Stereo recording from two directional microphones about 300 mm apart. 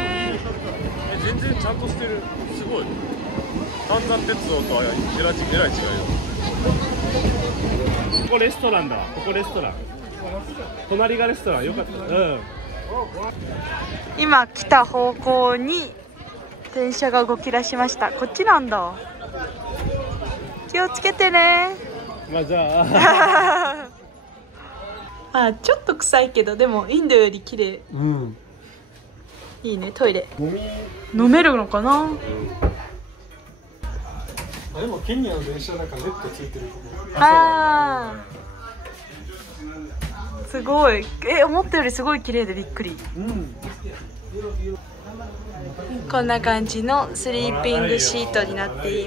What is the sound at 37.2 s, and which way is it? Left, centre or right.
A woman's voice, centre.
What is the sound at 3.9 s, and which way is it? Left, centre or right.
Speech, centre.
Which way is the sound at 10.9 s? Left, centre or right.
Right.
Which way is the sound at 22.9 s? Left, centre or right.
Centre.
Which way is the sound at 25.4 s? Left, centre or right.
Centre.